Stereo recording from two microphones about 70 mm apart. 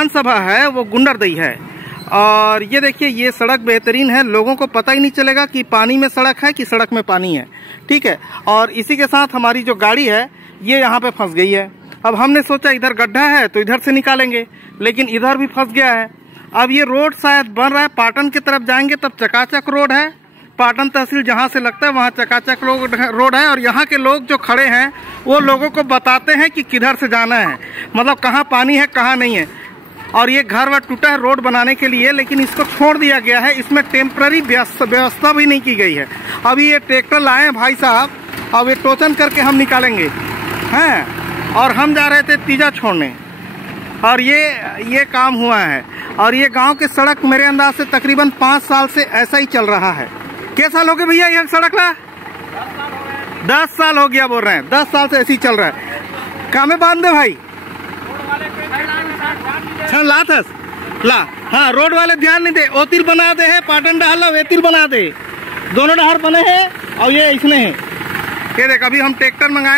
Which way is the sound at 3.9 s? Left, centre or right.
Left.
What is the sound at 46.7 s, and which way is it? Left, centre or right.
Speech, left.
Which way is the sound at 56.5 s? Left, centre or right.
Left.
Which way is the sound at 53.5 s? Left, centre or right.
Left.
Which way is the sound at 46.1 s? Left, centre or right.
Left.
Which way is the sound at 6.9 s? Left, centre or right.
Left.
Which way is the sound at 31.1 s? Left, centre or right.
Centre.